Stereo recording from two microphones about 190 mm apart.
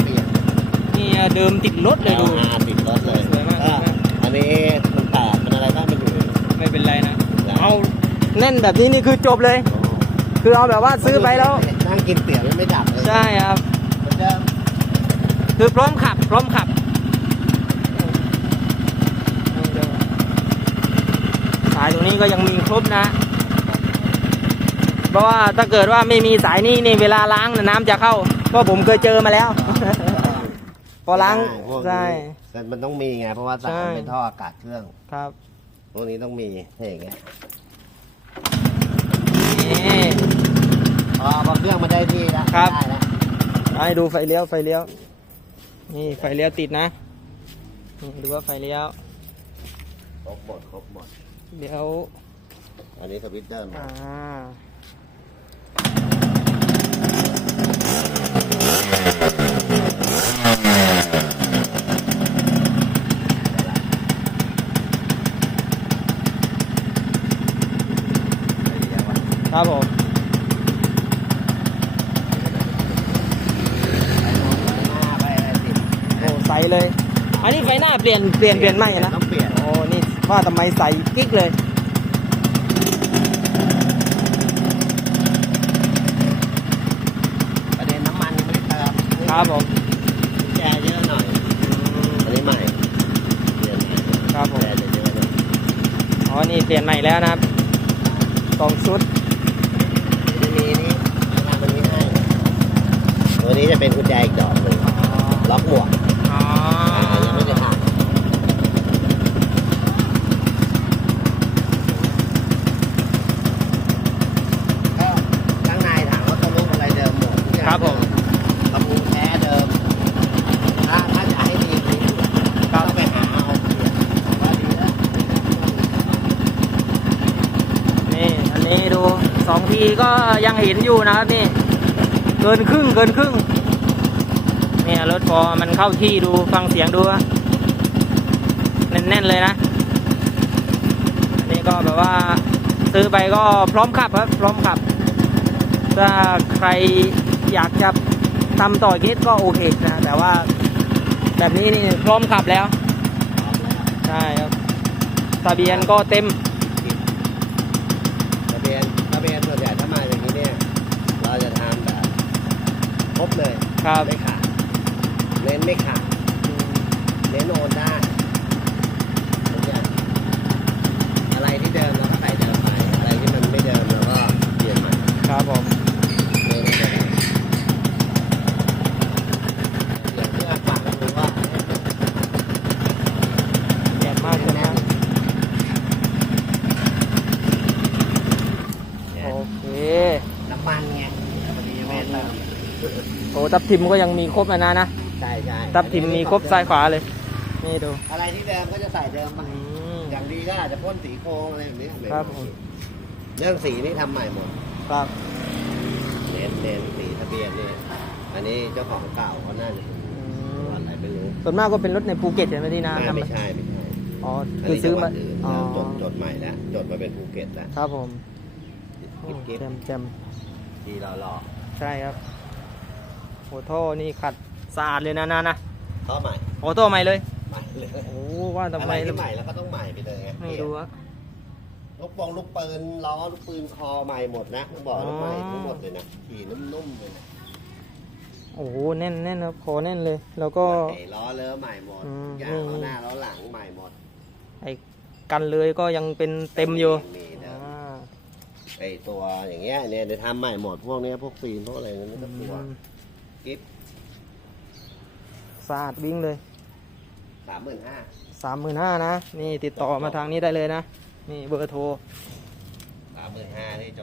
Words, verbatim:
นี่เดิมติดรถเลยดูติดรถเลยสวยมากอันนี้มันแตกมันอะไรได้ไม่อยู่ไม่เป็นไรนะเอาแน่นแบบนี้นี่คือจบเลยคือเอาแบบว่าซื้อไปแล้วนั่งกินเตี๋ยวไม่ดับเลยใช่ครับคือพร้อมขับพร้อมขับสายตรงนี้ก็ยังมีครบนะเพราะว่าถ้าเกิดว่าไม่มีสายนี้นี่เวลาล้างน้ำจะเข้าเพราะผมเคยเจอมาแล้วพอล้างใช่แต่มันต้องมีไงเพราะว่าสายเป็นท่ออากาศเครื่องครับพวกนี้ต้องมีอย่างเงี้ยพอเครื่องมาได้ที่แล้วครับให้ดูไฟเลี้ยวไฟเลี้ยวนี่ไฟเลี้ยวติดนะดูว่าไฟเลี้ยวครบหมดครบหมดเดี๋ยวอันนี้สวิตช์เดิมอ่าครับผมโอ้ใสเลยอันนี้ไฟหน้าเปลี่ยนเปลี่ยนเปลี่ยนใหม่นะต้องเปลี่ยนโอ้นี่ว่าทำไมใสกิ๊กเลยประเด็นน้ำมันยังไม่เติมครับผมแกเยอะหน่อยอันนี้ใหม่เปลี่ยนใหม่ครับผมอ๋อนี่เปลี่ยนใหม่แล้วนะครับสองชุดมีนี่มาตัวนี้ให้ตัวนี้จะเป็นกุญแจอีกดอกหนึ่งล็อกหมวกยังไม่ได้ทำก็ข้างในถามว่าทะลุอะไรเดิมหมดครับผมบำรุงแท้เดิมถ้าถ้าจะให้ดีก็ต้องไปหาเอาว่าดีแล้วนี่อันนี้ดูสองทีก็ยังเห็นอยู่นะครับนี่เกินครึ่งเกินครึ่งเนี่ยรถพอมันเข้าที่ดูฟังเสียงดูแน่นๆเลยนะอันนี้ก็แบบว่าซื้อไปก็พร้อมขับครับพร้อมขับถ้าใครอยากจะทำต่อคิดก็โอเคนะแต่ว่าแบบนี้นี่พร้อมขับแล้วใช่ครับทะเบียนก็เต็มทะเบียนทะเบียนส่วนใหญ่ถ้ามาอย่างนี้เนี่ยเราจะทำแบบครบเลยครับไม่ขาดเน้นไม่ขาดเน้นโอนได้อะไรที่เดิมเราก็ใส่เดิมไปอะไรที่มันไม่เดิมเราก็เปลี่ยนใหม่ครับผมเน้นไม่เดิมอย่างที่อาปากดูว่าเปลี่ยนมากเลยนะโอเคน้ำมันไงพอดีไม่เติมโอ้ทับทิมก็ยังมีครบนะนะใช่ใช่ทับทิมมีครบซ้ายขวาเลยนี่ดูอะไรที่เดิมก็จะใส่เดิมไปอย่างดีก็อาจจะพ่นสีโครงอะไรแบบนี้ครับผมเรื่องสีนี่ทำใหม่หมดครับเน้นเน้นสีทะเบียนนี่อันนี้เจ้าของเก่าเขาน่าจะวันไหนไม่รู้ส่วนมากก็เป็นรถในภูเก็ตใช่ไหมที่น้าไม่ใช่ไม่ใช่อ๋อคือซื้อมาจดจดใหม่แล้วจดมาเป็นภูเก็ตแล้วครับผมแจมแจมดีหล่อใช่ครับโอโต้นี่ขัดสะอาดเลยนะนะนะท่อใหม่โอโต้ใหม่เลยใหม่เลยโอ้ว่าทำไมใหม่แล้วก็ต้องใหม่ไปเลยไงไม่ดูอะลูกปองลูกปืนล้อลูกปืนคอใหม่หมดนะบอกลูกใหม่ทั้งหมดเลยนะขี่นุ่มๆเลยนะโอ้โหแน่นแน่นครับคอแน่นเลยแล้วก็ล้อเลอะใหม่หมดอย่างล้อหน้าล้อหลังใหม่หมดไอ้กันเลยก็ยังเป็นเต็มอยู่ไอ้ตัวอย่างเงี้ยเนี่ยจะทำใหม่หมดพวกนี้พวกฟิล์มพวกอะไรนี่ก็ตัวกิ๊บสะอาดวิ่งเลยสามหมื่นห้าสามหมื่นห้านะนี่ติดต่อมาทางนี้ได้เลยนะนี่เบอร์โทรสามหมื่นห้าที่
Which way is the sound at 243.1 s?
50° left (ahead or behind).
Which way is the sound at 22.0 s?
15° left (ahead or behind).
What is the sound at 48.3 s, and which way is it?
Speech, 30° left (ahead or behind).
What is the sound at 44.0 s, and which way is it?
Speech, 15° left (ahead or behind).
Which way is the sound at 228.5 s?
10° left (ahead or behind).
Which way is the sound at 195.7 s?
10° left (ahead or behind).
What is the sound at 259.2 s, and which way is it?
Speech, 5° left (ahead or behind).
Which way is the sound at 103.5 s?
40° left (ahead or behind).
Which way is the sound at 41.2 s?
30° right (ahead or behind).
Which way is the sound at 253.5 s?
55° left (ahead or behind).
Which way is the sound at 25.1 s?
5° right (ahead or behind).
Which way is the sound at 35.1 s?
5° left (ahead or behind).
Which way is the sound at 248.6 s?
45° left (ahead or behind).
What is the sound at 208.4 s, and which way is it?
Speech, 55° right (ahead or behind).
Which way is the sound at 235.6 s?
40° left (ahead or behind).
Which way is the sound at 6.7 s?
40° left (ahead or behind).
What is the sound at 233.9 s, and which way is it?
Speech, 35° left (ahead or behind).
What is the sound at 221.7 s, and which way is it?
Speech, 10° left (ahead or behind).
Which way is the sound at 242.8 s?
55° left (ahead or behind).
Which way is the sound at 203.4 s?
60° right (ahead or behind).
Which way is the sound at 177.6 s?
5° left (ahead or behind).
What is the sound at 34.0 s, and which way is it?
Speech, 20° right (ahead or behind).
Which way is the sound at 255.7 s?
15° left (ahead or behind).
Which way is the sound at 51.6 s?
45° left (ahead or behind).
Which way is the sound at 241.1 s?
45° left (ahead or behind).